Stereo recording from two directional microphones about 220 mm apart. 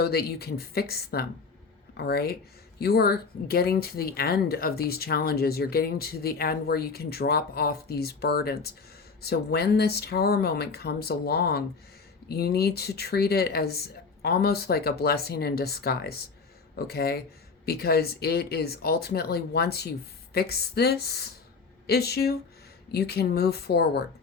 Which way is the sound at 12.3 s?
45° left (ahead or behind).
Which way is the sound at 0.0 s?
45° left (ahead or behind).